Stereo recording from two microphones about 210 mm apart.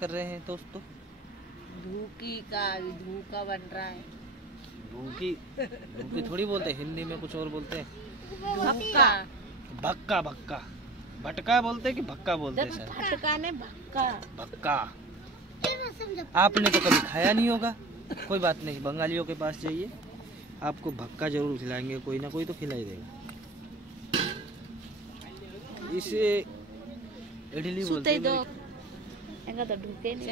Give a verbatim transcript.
कर रहे हैं दोस्तों? धूकी का धूका बन रहा है। धूकी धूकी थोड़ी बोलते, हिंदी में कुछ और बोलते हैं। भक्का भक्का भक्का भटका बोलते कि भक्का बोलते हैं? भटका ने भक्का भक्का। आपने तो कभी खाया नहीं होगा, कोई बात नहीं, बंगालियों के पास जाइए, आपको भक्का जरूर खिलाएंगे, कोई ना कोई तो खिलाई देगा। इसे इडली बोलते हैं। तो ढूके नहीं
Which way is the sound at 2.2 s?
50° left (ahead or behind).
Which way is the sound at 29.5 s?
40° right (ahead or behind).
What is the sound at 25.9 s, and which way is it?
Speech, 5° right (ahead or behind).